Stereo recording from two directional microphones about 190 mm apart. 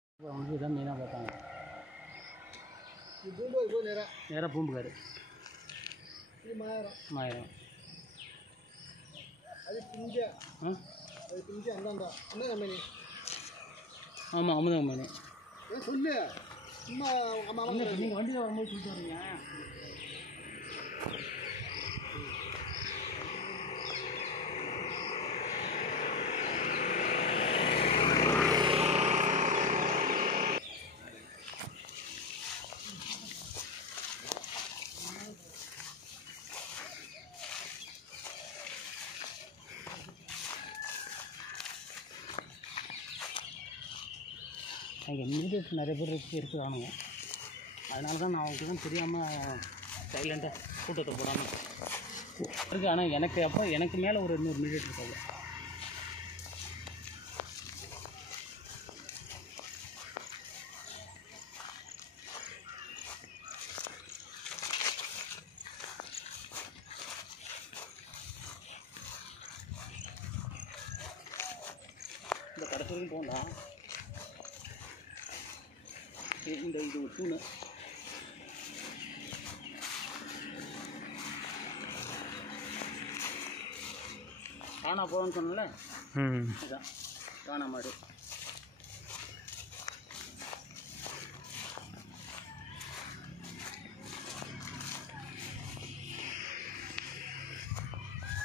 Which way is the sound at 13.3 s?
35° left (ahead or behind).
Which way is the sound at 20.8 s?
40° left (ahead or behind).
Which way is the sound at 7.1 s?
25° left (ahead or behind).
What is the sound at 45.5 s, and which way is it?
Speech, 45° left (ahead or behind).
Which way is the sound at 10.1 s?
40° left (ahead or behind).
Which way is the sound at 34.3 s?
5° left (ahead or behind).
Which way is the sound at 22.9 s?
35° left (ahead or behind).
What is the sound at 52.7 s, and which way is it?
Speech, 40° left (ahead or behind).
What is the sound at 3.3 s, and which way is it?
Speech, 25° right (ahead or behind).